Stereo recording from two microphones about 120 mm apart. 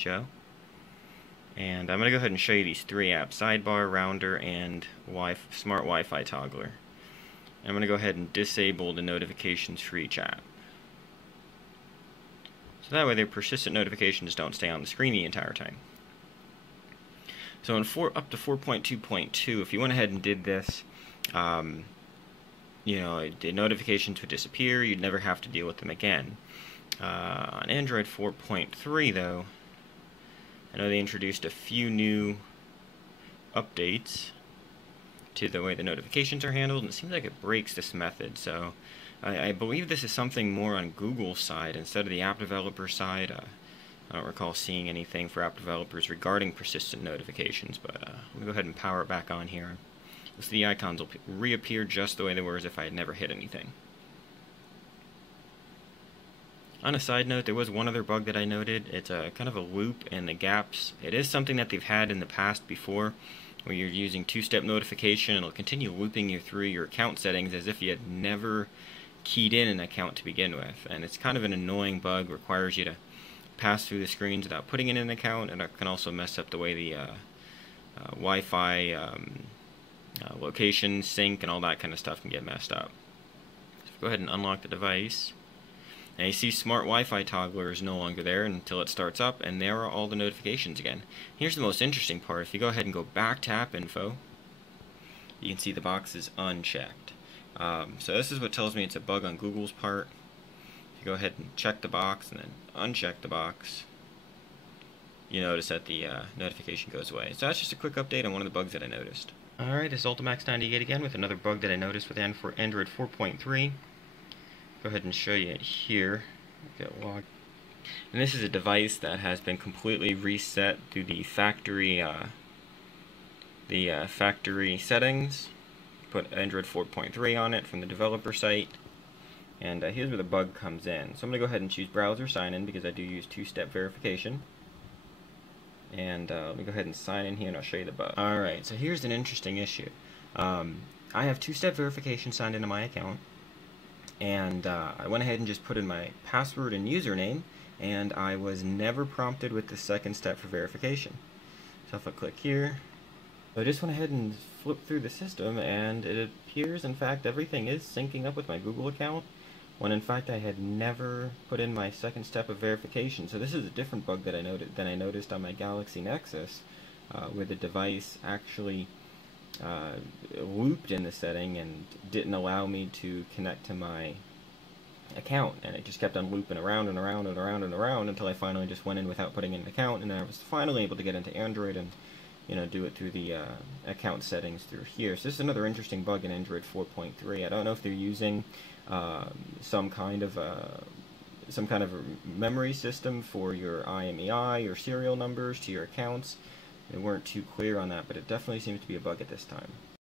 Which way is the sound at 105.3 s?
Centre (ahead or behind).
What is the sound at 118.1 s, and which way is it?
Speech, 20° right (ahead or behind).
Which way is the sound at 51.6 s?
Centre (ahead or behind).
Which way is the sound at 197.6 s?
25° right (ahead or behind).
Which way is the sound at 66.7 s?
5° left (ahead or behind).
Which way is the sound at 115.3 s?
35° right (ahead or behind).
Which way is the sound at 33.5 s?
Centre (ahead or behind).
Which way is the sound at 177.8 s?
30° right (ahead or behind).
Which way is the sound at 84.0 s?
Centre (ahead or behind).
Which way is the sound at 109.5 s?
30° right (ahead or behind).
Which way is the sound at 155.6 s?
40° right (ahead or behind).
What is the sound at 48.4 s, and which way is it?
Speech, 10° left (ahead or behind).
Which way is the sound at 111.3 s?
25° right (ahead or behind).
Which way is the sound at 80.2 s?
Centre (ahead or behind).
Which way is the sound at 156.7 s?
35° right (ahead or behind).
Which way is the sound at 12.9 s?
Centre (ahead or behind).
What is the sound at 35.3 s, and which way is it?
Speech, centre (ahead or behind).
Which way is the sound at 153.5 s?
30° right (ahead or behind).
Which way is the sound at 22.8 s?
Centre (ahead or behind).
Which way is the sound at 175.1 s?
35° right (ahead or behind).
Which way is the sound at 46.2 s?
5° left (ahead or behind).